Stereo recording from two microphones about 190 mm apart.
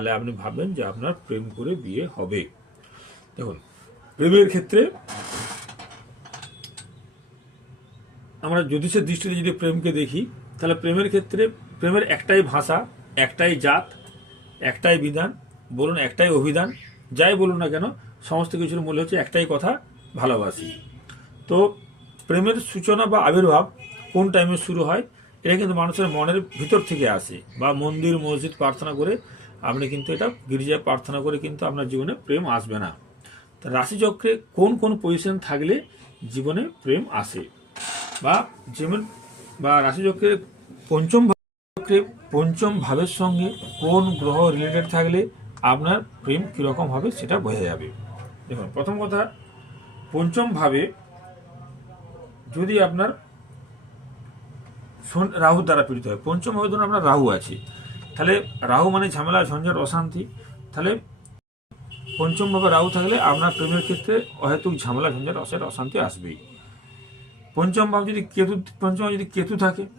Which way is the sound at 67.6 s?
35° right (ahead or behind).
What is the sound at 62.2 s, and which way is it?
Speech, 25° right (ahead or behind).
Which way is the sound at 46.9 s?
30° right (ahead or behind).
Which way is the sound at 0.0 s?
45° right (ahead or behind).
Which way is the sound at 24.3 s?
35° right (ahead or behind).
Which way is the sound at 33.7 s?
40° right (ahead or behind).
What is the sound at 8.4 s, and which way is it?
A man's voice, 35° right (ahead or behind).